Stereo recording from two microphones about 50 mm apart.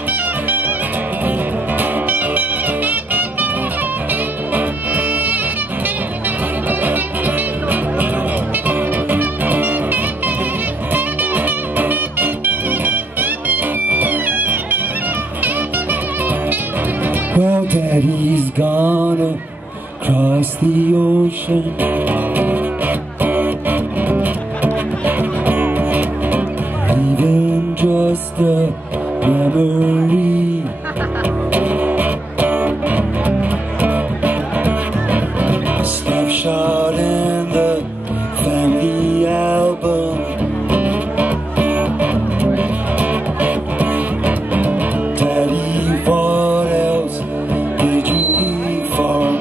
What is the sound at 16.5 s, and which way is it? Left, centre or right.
Music, right.